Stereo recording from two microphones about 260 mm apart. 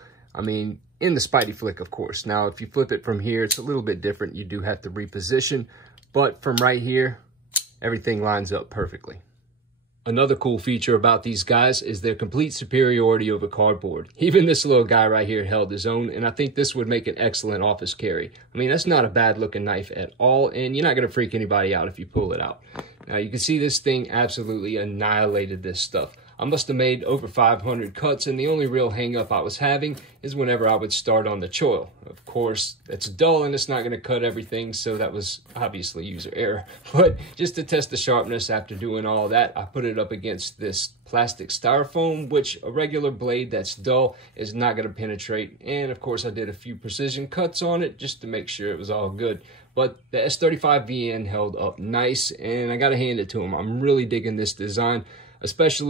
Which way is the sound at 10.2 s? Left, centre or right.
Right.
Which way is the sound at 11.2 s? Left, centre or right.
Centre.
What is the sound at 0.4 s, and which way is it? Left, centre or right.
Speech, centre.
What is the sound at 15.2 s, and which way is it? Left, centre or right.
Speech, centre.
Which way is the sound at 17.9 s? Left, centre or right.
Centre.